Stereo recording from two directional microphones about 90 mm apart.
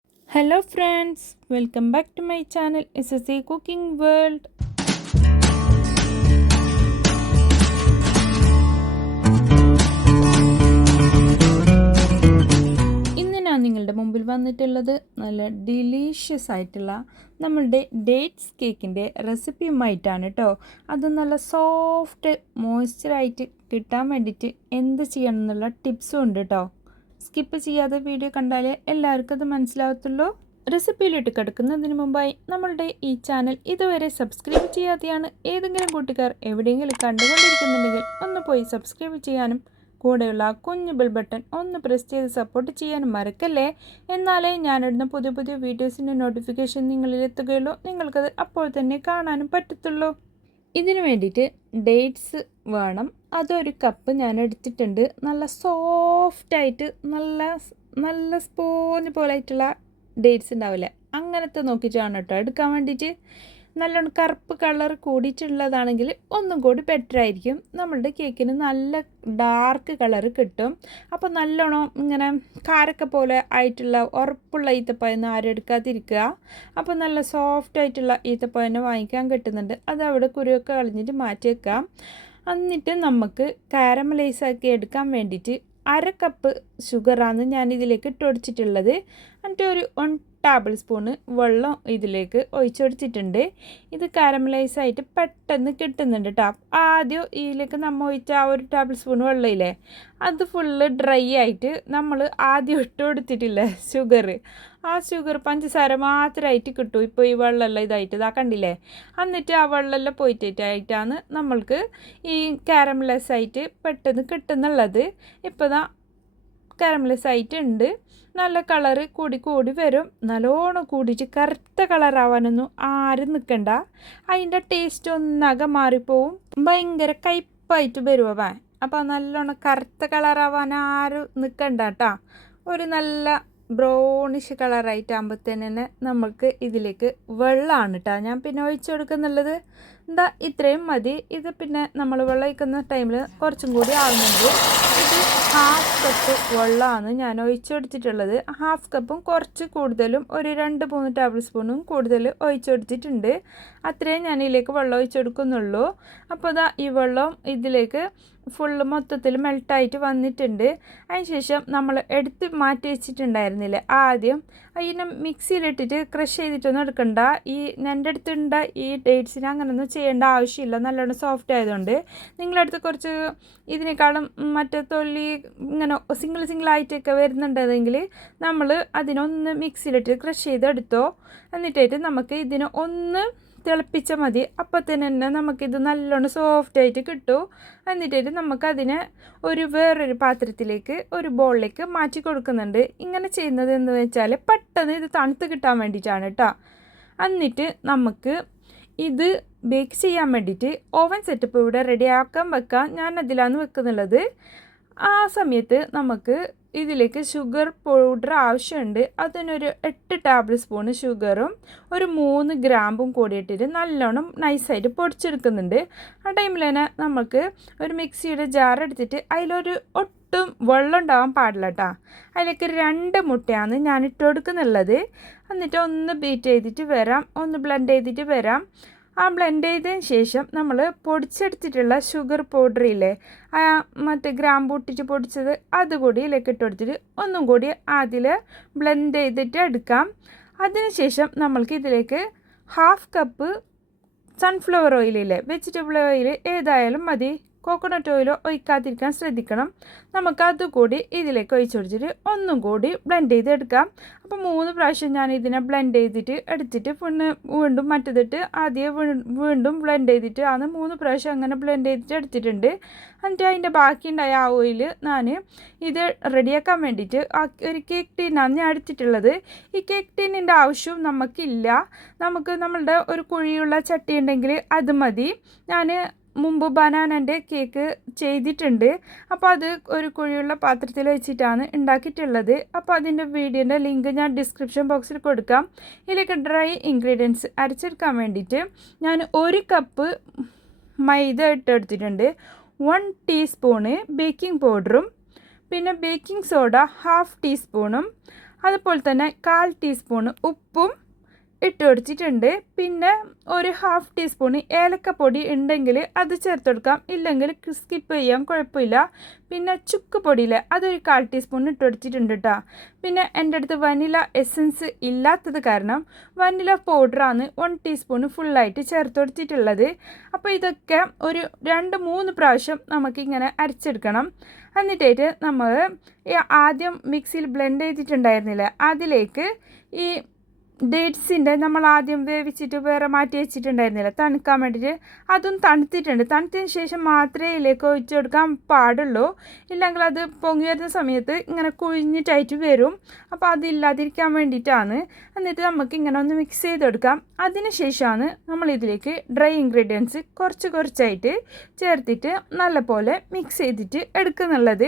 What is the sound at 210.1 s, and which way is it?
Speech, 20° right (ahead or behind).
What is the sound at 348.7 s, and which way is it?
A woman's voice, 35° left (ahead or behind).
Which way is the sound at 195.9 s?
25° right (ahead or behind).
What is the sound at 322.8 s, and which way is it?
A woman's voice, 30° left (ahead or behind).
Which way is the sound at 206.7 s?
40° left (ahead or behind).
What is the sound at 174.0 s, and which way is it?
A woman's voice, 25° right (ahead or behind).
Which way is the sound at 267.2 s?
30° left (ahead or behind).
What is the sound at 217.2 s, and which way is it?
A woman's voice, 35° left (ahead or behind).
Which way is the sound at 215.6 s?
35° left (ahead or behind).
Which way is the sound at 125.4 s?
85° right.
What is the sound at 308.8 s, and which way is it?
Speech, 20° right (ahead or behind).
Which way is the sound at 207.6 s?
10° right (ahead or behind).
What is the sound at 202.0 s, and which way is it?
Speech, 20° right (ahead or behind).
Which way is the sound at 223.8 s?
25° right (ahead or behind).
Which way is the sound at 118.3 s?
70° right (ahead or behind).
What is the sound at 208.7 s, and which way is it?
A woman's voice, 35° left (ahead or behind).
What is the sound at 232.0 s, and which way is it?
Speech, 25° left (ahead or behind).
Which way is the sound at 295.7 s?
30° left (ahead or behind).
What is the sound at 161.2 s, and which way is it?
Speech, 20° right (ahead or behind).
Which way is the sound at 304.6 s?
20° left (ahead or behind).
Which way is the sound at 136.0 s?
30° right (ahead or behind).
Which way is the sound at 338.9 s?
30° left (ahead or behind).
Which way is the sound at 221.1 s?
25° left (ahead or behind).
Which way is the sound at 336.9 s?
25° left (ahead or behind).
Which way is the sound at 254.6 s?
30° left (ahead or behind).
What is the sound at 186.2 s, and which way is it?
A woman's voice, 20° right (ahead or behind).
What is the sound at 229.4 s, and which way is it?
Speech, 25° left (ahead or behind).